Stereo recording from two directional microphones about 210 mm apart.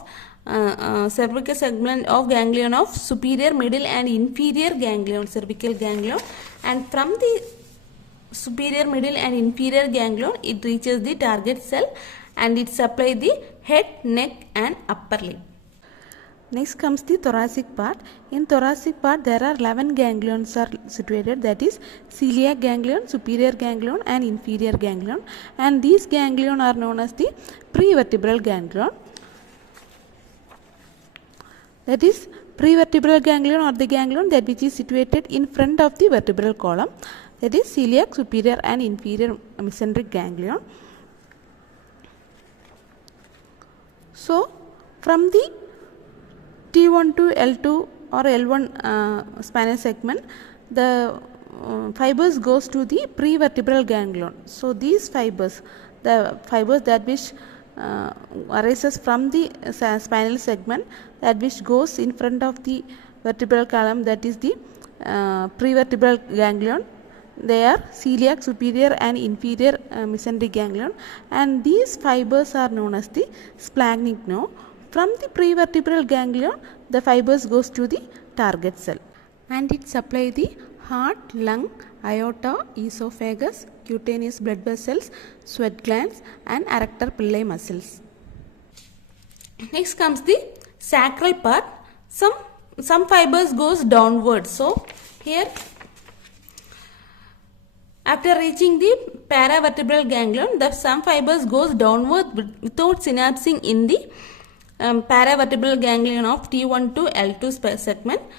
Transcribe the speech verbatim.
uh, uh, cervical segment of ganglion of superior, middle and inferior ganglion, cervical ganglion, and from the superior, middle and inferior ganglion it reaches the target cell and it supplies the head, neck and upper limb. Next comes the thoracic part. In thoracic part there are eleven ganglions are situated, that is celiac ganglion, superior ganglion and inferior ganglion, and these ganglion are known as the prevertebral ganglion. That is prevertebral ganglion or the ganglion that which is situated in front of the vertebral column, that is celiac, superior and inferior mesenteric ganglion. So from the T one to L two or L one uh, spinal segment, the uh, fibers goes to the prevertebral ganglion. So these fibers, the fibers that which uh, arises from the uh, spinal segment, that which goes in front of the vertebral column, that is the uh, prevertebral ganglion, they are celiac, superior and inferior uh, mesenteric ganglion, and these fibers are known as the splanchnic nerve. From the prevertebral ganglion, the fibers goes to the target cell and it supply the heart, lung, aorta, esophagus, cutaneous blood vessels, sweat glands and arrector pillae muscles. Next comes the sacral part. Some some fibers goes downwards. So here, after reaching the paravertebral ganglion, the some fibers goes downward without synapsing in the Um, paravertebral ganglion of T one to L two segment,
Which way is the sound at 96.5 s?
45° left (ahead or behind).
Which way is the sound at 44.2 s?
45° right (ahead or behind).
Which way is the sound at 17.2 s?
50° right (ahead or behind).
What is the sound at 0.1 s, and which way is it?
A woman's voice, 50° left (ahead or behind).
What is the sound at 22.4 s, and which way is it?
A woman's voice, 50° right (ahead or behind).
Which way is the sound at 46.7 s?
50° right (ahead or behind).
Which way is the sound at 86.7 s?
50° right (ahead or behind).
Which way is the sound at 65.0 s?
50° right (ahead or behind).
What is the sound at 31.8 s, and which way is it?
A woman's voice, 50° right (ahead or behind).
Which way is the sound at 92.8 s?
50° left (ahead or behind).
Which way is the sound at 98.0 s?
50° left (ahead or behind).